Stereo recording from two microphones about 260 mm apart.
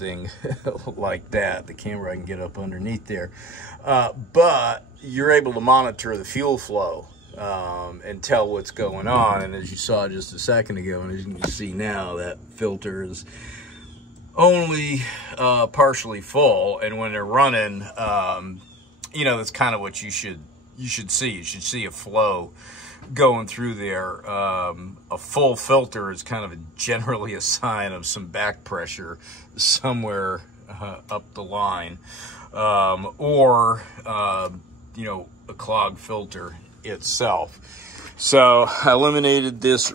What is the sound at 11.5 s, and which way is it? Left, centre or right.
Speech, centre.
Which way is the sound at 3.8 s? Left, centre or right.
Centre.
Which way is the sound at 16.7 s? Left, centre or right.
Centre.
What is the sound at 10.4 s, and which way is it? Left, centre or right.
Speech, left.